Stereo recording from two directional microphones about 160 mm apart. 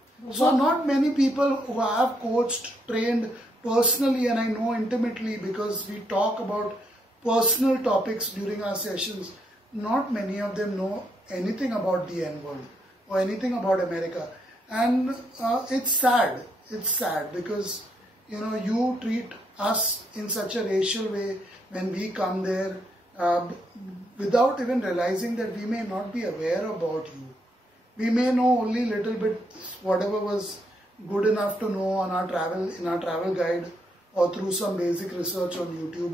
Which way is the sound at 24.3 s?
5° right (ahead or behind).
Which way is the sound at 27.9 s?
5° right (ahead or behind).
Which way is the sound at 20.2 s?
5° right (ahead or behind).